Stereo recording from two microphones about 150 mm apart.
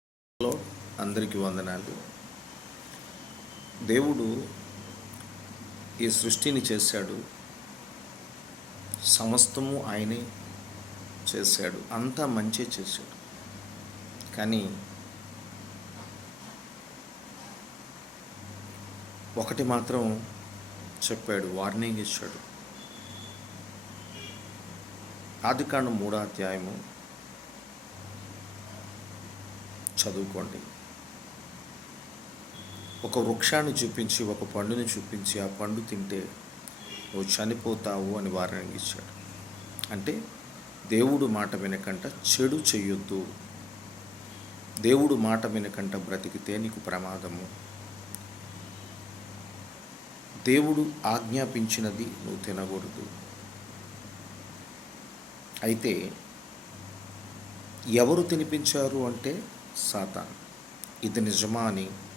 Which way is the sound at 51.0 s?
5° right (ahead or behind).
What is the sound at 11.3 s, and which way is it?
Speech, 15° right (ahead or behind).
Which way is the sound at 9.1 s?
15° right (ahead or behind).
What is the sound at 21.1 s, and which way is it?
A man's voice, 5° right (ahead or behind).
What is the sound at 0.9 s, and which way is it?
Speech, 5° right (ahead or behind).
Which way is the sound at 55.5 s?
10° right (ahead or behind).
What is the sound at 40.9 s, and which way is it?
A man's voice, 10° right (ahead or behind).